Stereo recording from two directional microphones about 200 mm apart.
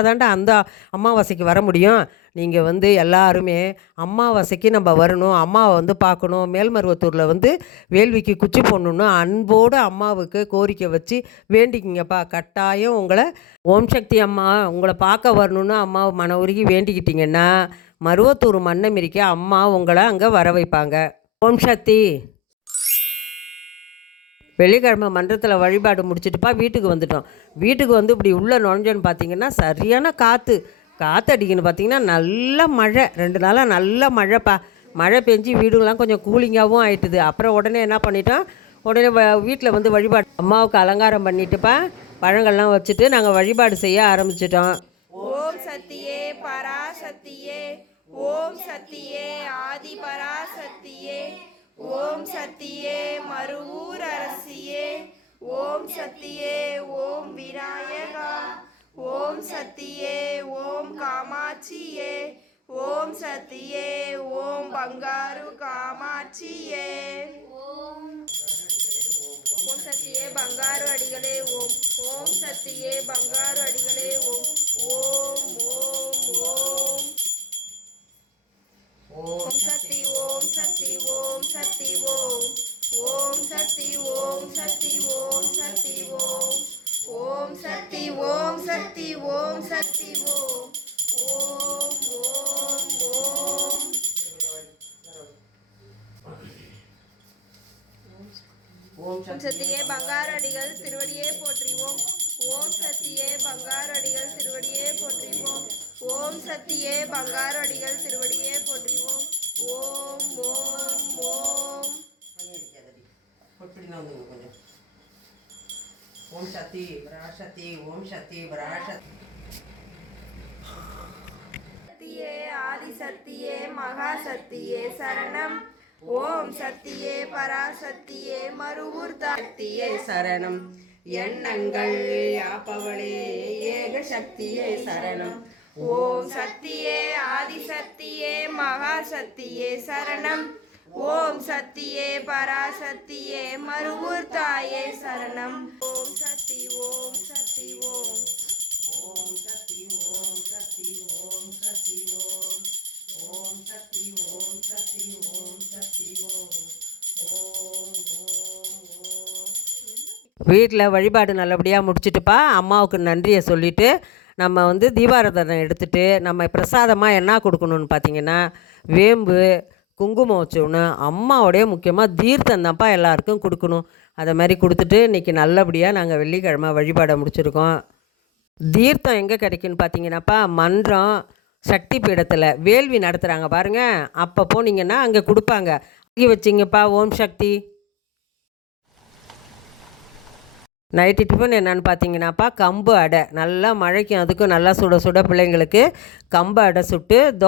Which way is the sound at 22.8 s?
Centre (ahead or behind).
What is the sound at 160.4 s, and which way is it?
Speech, 50° left (ahead or behind).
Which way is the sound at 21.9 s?
45° left (ahead or behind).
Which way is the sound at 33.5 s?
55° left (ahead or behind).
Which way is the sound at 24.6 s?
50° left (ahead or behind).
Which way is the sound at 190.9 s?
55° left (ahead or behind).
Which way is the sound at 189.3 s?
Centre (ahead or behind).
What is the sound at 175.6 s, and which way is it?
Speech, 45° left (ahead or behind).